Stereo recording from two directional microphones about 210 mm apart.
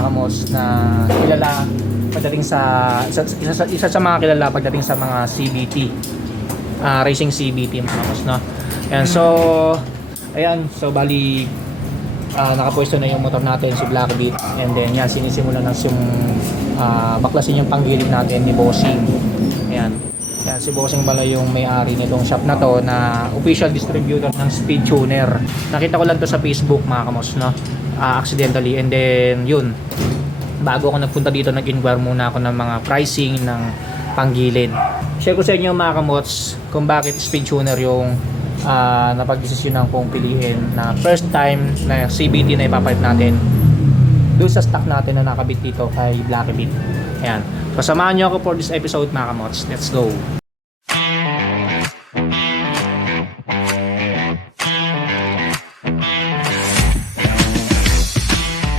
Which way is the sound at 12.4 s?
30° right (ahead or behind).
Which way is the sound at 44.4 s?
15° right (ahead or behind).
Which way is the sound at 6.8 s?
Centre (ahead or behind).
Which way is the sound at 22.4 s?
5° right (ahead or behind).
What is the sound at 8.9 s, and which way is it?
Speech, centre (ahead or behind).